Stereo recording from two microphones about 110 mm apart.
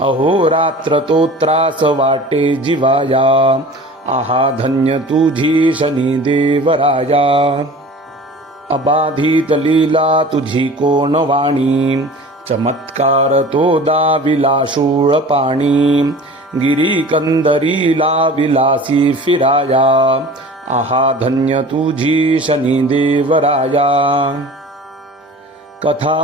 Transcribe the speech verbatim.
अहोरात्र तो त्रास वाटे जीवाया, आहा धन्य तुझी शनी देवराया. अबाधित लीला तुझी कोण वाणी, चमत्कार तो दाविला शूळ पाणी. गिरी कंदरीला विलासी फिराया, आहा धन्य तुझी शनी देवराया. कथा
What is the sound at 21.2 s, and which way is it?
Music, 60° right (ahead or behind).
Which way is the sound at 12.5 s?
75° right (ahead or behind).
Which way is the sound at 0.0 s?
50° right (ahead or behind).